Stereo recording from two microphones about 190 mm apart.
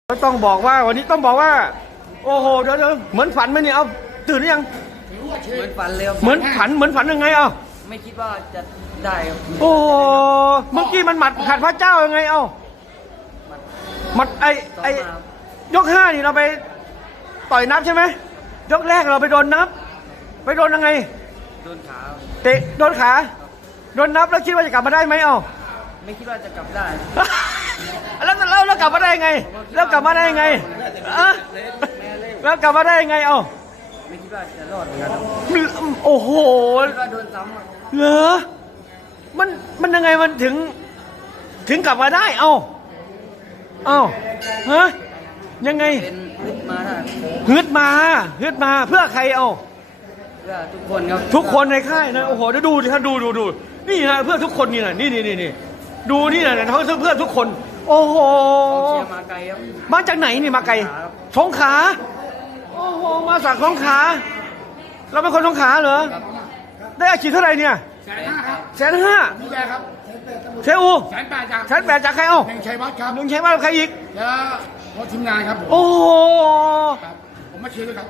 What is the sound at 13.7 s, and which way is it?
A man's voice, centre (ahead or behind).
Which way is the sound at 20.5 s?
5° left (ahead or behind).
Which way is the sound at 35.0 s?
Centre (ahead or behind).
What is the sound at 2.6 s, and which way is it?
A man's voice, 25° left (ahead or behind).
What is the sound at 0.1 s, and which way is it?
A man's voice, 5° left (ahead or behind).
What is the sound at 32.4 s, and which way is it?
A man's voice, 5° left (ahead or behind).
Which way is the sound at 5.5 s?
Centre (ahead or behind).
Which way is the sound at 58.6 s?
Centre (ahead or behind).